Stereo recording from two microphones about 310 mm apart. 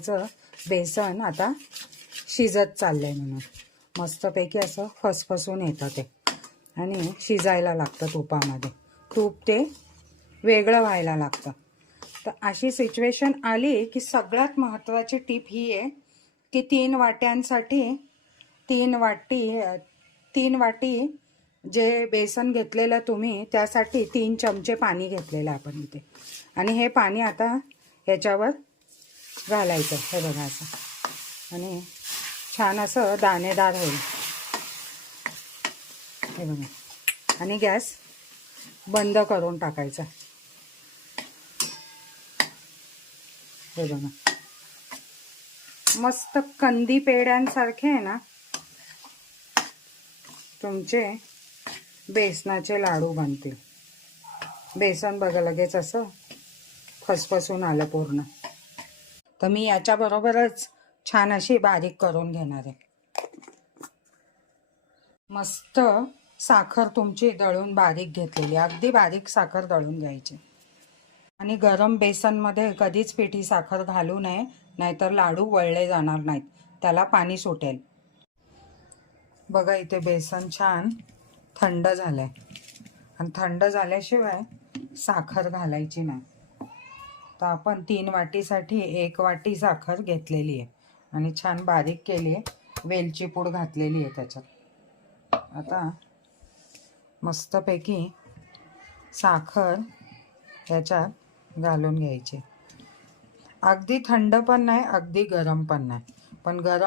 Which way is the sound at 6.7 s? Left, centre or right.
Centre.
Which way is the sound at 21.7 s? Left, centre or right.
Centre.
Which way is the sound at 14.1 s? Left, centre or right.
Centre.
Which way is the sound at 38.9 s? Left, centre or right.
Centre.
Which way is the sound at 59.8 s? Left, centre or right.
Centre.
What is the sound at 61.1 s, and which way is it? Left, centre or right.
A woman's voice, left.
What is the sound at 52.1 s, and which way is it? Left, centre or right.
Speech, centre.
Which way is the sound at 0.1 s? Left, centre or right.
Centre.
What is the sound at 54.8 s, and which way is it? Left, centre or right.
Speech, centre.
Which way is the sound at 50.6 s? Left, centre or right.
Centre.